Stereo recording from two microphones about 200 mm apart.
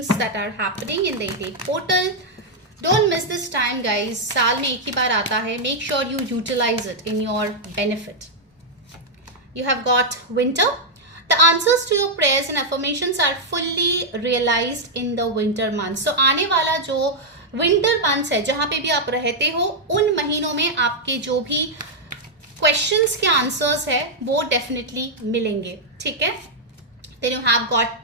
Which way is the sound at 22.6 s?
60° right (ahead or behind).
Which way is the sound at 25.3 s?
60° right (ahead or behind).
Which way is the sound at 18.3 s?
60° right (ahead or behind).